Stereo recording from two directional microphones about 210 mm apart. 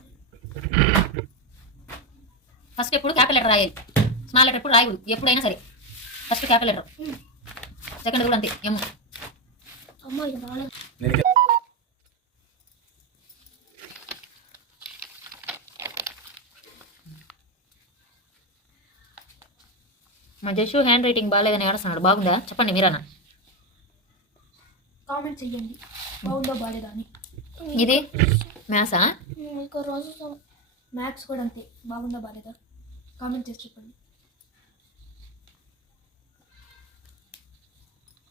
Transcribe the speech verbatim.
First ఎప్పుడు capital letter రాయాలి, small letter ఎప్పుడు రాయకూడదు. ఎప్పుడైనా సరే ఫస్ట్ క్యాపిటల్ లెటర్, సెకండ్ కూడా అంతే. ఎమ్ మా జషు హ్యాండ్ రైటింగ్ బాగాలేదని ఏడుస్తున్నాడు. బాగుందా చెప్పండి మీరన్నా, కామెంట్ చేయండి బాగుందా బాగాలేదా అని. ఇది మ్యాథ్సా? మ్యాథ్స్ కూడా అంతే, బాగుందా బాగాలేదా కామెంట్ చేసి చెప్పండి.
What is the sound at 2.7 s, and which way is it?
A woman's voice, 25° left (ahead or behind).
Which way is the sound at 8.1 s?
25° left (ahead or behind).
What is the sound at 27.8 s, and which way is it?
Speech, 35° left (ahead or behind).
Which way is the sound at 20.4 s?
25° left (ahead or behind).